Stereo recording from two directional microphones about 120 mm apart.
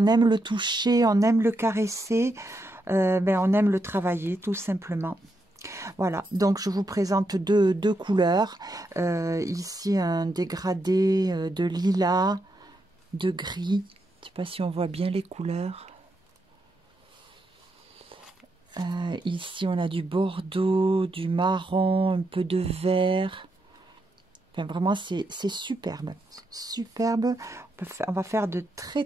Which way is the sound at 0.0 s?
35° right (ahead or behind).